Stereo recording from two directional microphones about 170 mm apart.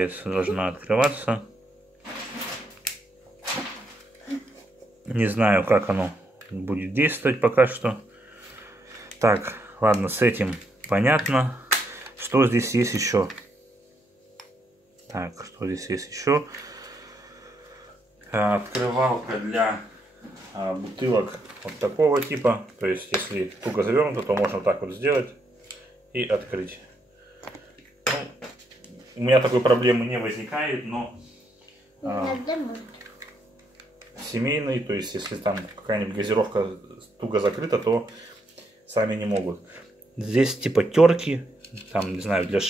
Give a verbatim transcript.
Должна открываться. Не знаю, как оно будет действовать пока что. Так, ладно, с этим понятно. Что здесь есть еще? Так, что здесь есть еще? Открывалка для бутылок вот такого типа. То есть, если туго завернуто, то можно вот так вот сделать и открыть. Ну, у меня такой проблемы не возникает, но а, семейный, то есть если там какая-нибудь газировка туго закрыта, то сами не могут. Здесь типа терки, там, не знаю, для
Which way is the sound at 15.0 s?
20° right (ahead or behind).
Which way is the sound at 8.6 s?
15° right (ahead or behind).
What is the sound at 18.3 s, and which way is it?
Speech, 10° right (ahead or behind).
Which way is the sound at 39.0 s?
25° right (ahead or behind).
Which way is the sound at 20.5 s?
25° right (ahead or behind).